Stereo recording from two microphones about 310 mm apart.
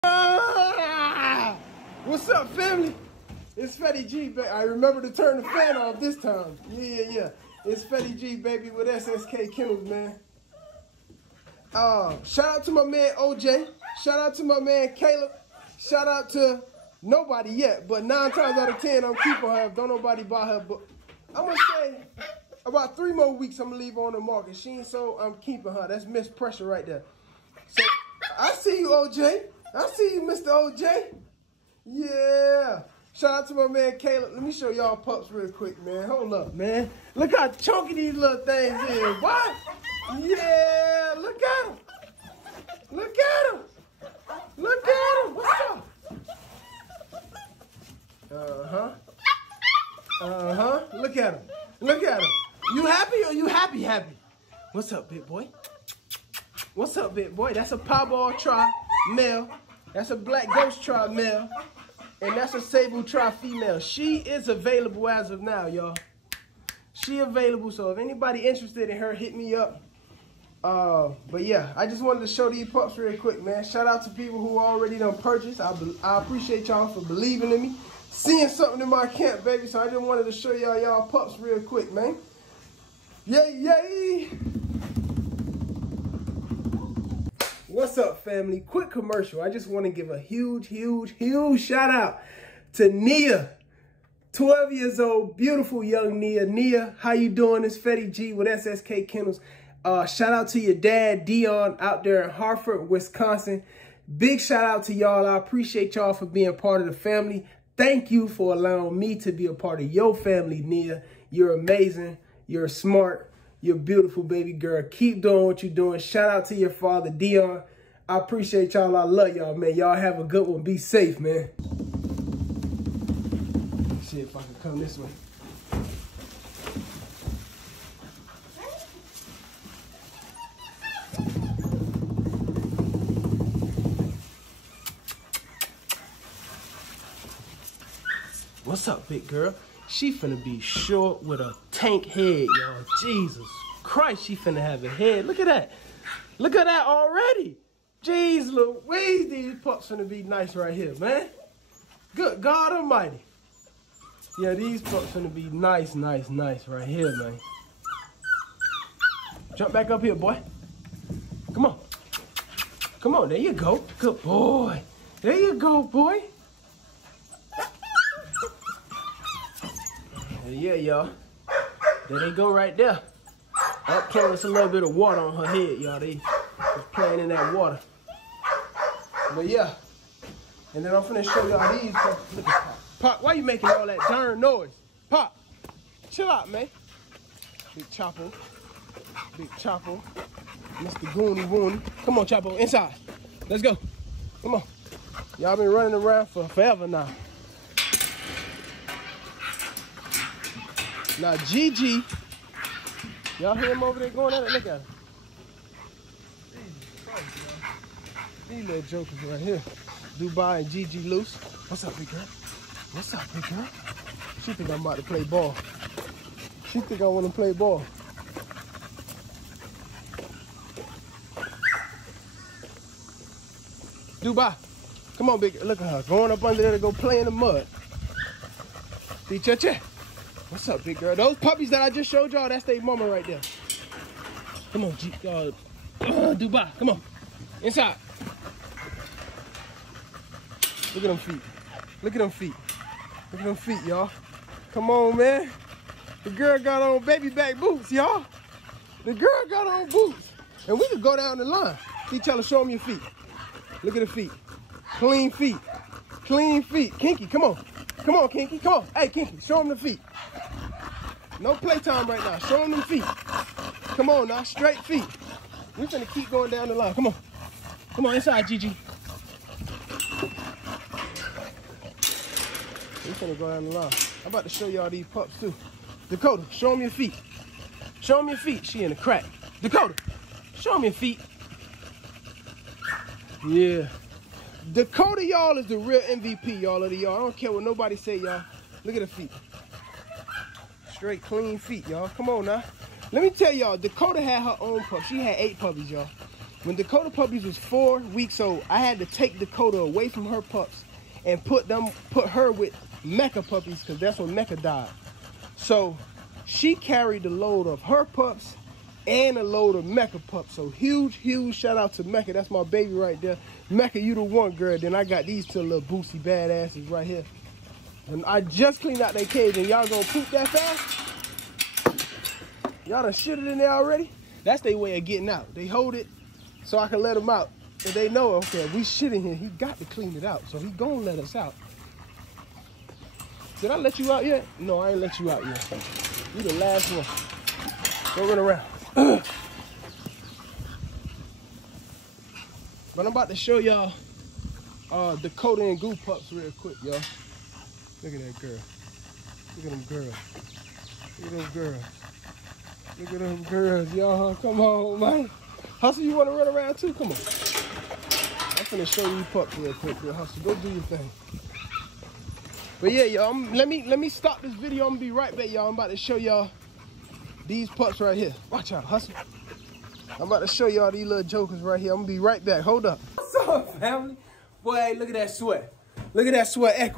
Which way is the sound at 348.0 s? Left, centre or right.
Centre.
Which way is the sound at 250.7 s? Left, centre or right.
Centre.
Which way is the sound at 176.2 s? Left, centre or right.
Centre.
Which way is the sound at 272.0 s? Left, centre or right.
Centre.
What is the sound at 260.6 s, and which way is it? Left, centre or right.
Roar, centre.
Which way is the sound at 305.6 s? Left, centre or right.
Centre.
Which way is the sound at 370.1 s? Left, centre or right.
Centre.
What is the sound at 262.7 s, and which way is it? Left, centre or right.
Speech, centre.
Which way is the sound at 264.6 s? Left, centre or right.
Centre.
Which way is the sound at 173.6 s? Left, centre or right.
Centre.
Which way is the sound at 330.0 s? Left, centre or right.
Centre.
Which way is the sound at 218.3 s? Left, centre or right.
Centre.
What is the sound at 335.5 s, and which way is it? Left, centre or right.
Speech, centre.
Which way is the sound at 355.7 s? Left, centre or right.
Centre.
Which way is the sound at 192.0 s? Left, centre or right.
Left.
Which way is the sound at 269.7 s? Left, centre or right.
Centre.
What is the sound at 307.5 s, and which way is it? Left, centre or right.
Speech, centre.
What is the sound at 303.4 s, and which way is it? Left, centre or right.
Speech, left.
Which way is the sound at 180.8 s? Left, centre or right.
Centre.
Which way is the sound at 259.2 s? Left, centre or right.
Centre.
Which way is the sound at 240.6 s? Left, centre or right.
Centre.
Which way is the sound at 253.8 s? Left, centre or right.
Centre.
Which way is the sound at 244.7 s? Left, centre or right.
Centre.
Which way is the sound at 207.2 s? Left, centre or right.
Centre.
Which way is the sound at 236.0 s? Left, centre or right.
Centre.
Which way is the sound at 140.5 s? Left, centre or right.
Centre.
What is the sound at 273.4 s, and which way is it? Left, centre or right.
Mechanisms, centre.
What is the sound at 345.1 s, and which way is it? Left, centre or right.
Speech, centre.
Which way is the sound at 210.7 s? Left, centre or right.
Centre.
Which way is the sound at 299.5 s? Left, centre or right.
Left.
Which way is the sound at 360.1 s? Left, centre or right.
Centre.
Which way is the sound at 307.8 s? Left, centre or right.
Centre.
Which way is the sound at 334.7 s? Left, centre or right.
Centre.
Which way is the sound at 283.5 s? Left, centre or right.
Centre.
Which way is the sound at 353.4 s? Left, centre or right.
Centre.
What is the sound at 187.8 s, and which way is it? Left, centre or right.
Speech, centre.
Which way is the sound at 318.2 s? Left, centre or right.
Centre.